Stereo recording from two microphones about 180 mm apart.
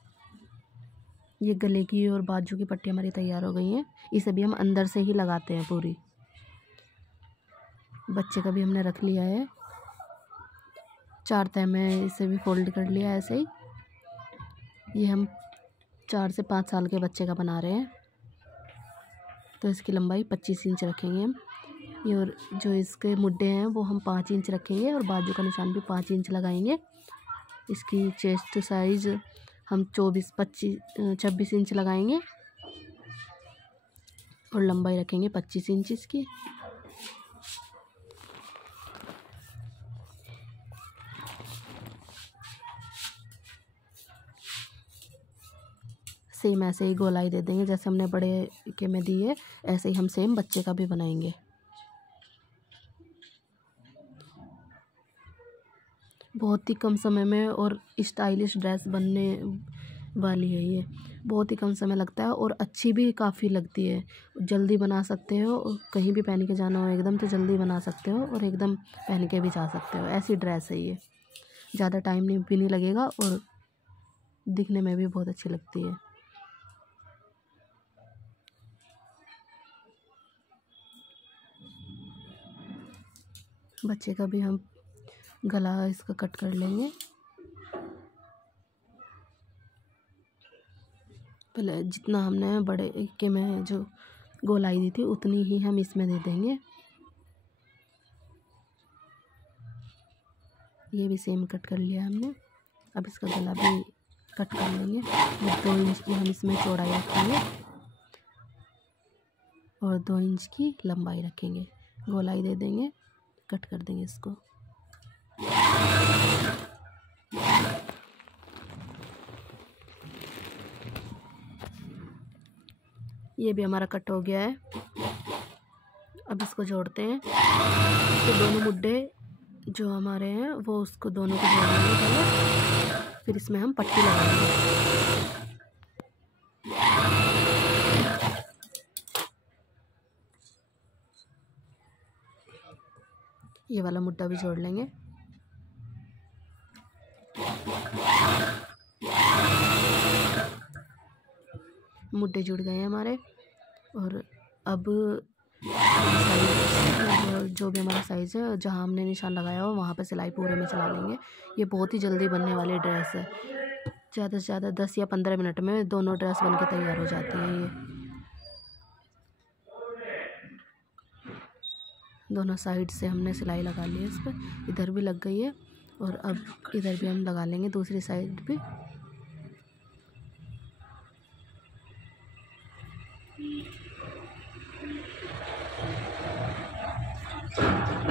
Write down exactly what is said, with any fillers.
ये गले की और बाजू की पट्टी हमारी तैयार हो गई हैं। इसे भी हम अंदर से ही लगाते हैं पूरी। बच्चे का भी हमने रख लिया है, चार तह में इसे भी फोल्ड कर लिया ऐसे ही। ये हम चार से पाँच साल के बच्चे का बना रहे हैं, तो इसकी लंबाई पच्चीस इंच रखेंगे हम। ये और जो इसके मुड्डे हैं वो हम पाँच इंच रखेंगे और बाजू का निशान भी पाँच इंच लगाएंगे। इसकी चेस्ट साइज़ हम चौबीस पच्चीस छब्बीस इंच लगाएंगे और लंबाई रखेंगे पच्चीस इंच इसकी। सेम ऐसे ही गोलाई दे देंगे जैसे हमने बड़े के में दी है, ऐसे ही हम सेम बच्चे का भी बनाएंगे। बहुत ही कम समय में और स्टाइलिश ड्रेस बनने वाली है। ये बहुत ही कम समय लगता है और अच्छी भी काफ़ी लगती है। जल्दी बना सकते हो, कहीं भी पहन के जाना हो एकदम तो जल्दी बना सकते हो और एकदम पहन के भी जा सकते हो। ऐसी ड्रेस है ये, ज़्यादा टाइम नहीं भी नहीं लगेगा और दिखने में भी बहुत अच्छी लगती है। बच्चे का भी हम गला इसका कट कर लेंगे। पहले जितना हमने बड़े के में जो गोलाई दी थी उतनी ही हम इसमें दे देंगे। ये भी सेम कट कर लिया हमने। अब इसका गला भी कट कर लेंगे। दो इंच की हम इसमें चौड़ाई रखेंगे और दो इंच की लंबाई रखेंगे। गोलाई दे देंगे, कट कर देंगे इसको। ये भी हमारा कट हो गया है। अब इसको जोड़ते हैं। तो दोनों मुड्डे जो हमारे हैं वो उसको दोनों को जोड़ेंगे पहले, फिर इसमें हम पट्टी लगाएंगे। ये वाला मुड्डा भी जोड़ लेंगे। मुड्डे जुड़ गए हैं हमारे। और अब जो भी हमारा साइज़ है, जहाँ हमने निशान लगाया हो वहाँ पे सिलाई पूरे में चला लेंगे। ये बहुत ही जल्दी बनने वाली ड्रेस है। ज़्यादा से ज़्यादा दस या पंद्रह मिनट में दोनों ड्रेस बन के तैयार हो जाती है। ये दोनों साइड से हमने सिलाई लगा ली है इस पर। इधर भी लग गई है और अब इधर भी हम लगा लेंगे दूसरी साइड भी।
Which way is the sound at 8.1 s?
15° left (ahead or behind).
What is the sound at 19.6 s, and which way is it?
Speech, 15° left (ahead or behind).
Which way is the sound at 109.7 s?
15° left (ahead or behind).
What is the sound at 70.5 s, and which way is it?
Speech, 15° left (ahead or behind).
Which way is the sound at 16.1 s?
20° left (ahead or behind).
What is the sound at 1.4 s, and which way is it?
Speech, 15° left (ahead or behind).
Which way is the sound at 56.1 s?
20° left (ahead or behind).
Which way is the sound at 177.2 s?
20° left (ahead or behind).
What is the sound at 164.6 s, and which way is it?
Speech, 15° left (ahead or behind).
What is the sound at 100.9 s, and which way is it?
Speech, 15° left (ahead or behind).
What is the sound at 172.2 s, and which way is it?
Speech, 15° left (ahead or behind).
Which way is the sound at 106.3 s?
15° left (ahead or behind).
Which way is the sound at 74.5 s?
15° left (ahead or behind).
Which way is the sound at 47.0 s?
20° left (ahead or behind).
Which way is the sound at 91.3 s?
20° left (ahead or behind).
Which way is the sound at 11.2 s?
20° left (ahead or behind).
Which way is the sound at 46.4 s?
15° left (ahead or behind).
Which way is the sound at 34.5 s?
15° left (ahead or behind).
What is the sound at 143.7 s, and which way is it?
A woman's voice, 20° left (ahead or behind).